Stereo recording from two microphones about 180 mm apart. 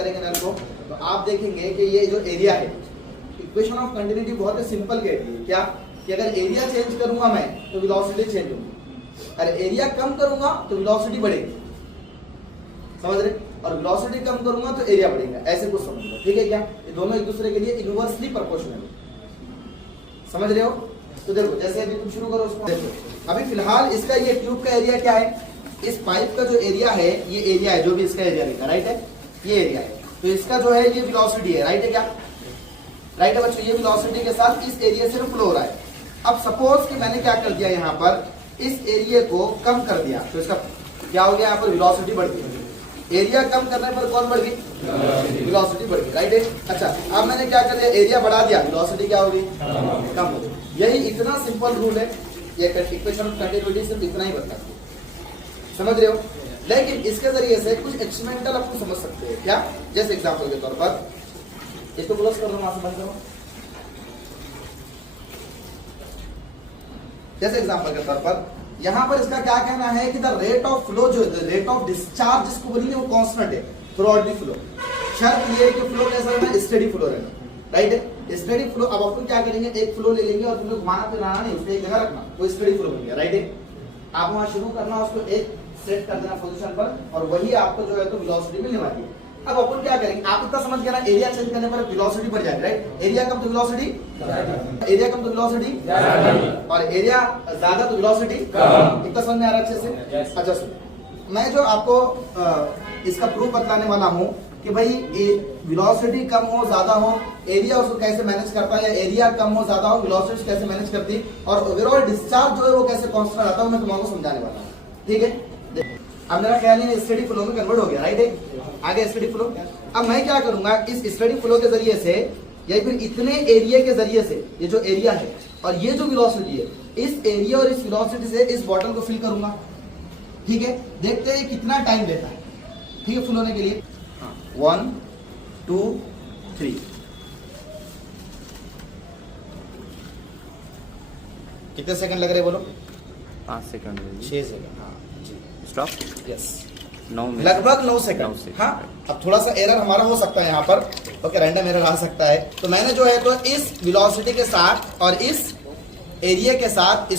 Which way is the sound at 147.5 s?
60° right (ahead or behind).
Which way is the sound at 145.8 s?
10° right (ahead or behind).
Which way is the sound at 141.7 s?
35° right (ahead or behind).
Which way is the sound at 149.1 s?
45° right (ahead or behind).